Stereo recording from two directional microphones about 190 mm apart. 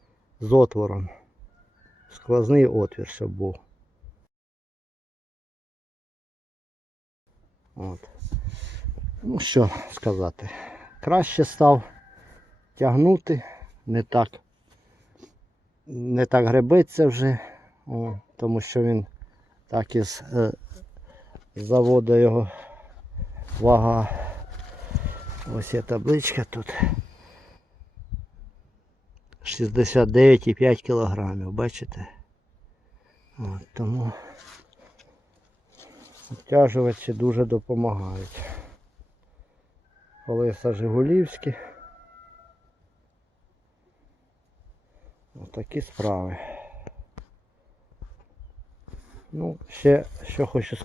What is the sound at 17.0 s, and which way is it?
Speech, 15° right (ahead or behind).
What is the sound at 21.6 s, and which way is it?
Speech, 10° right (ahead or behind).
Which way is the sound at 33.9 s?
20° right (ahead or behind).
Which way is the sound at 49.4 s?
10° right (ahead or behind).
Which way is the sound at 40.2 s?
5° right (ahead or behind).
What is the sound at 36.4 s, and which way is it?
Speech, 15° right (ahead or behind).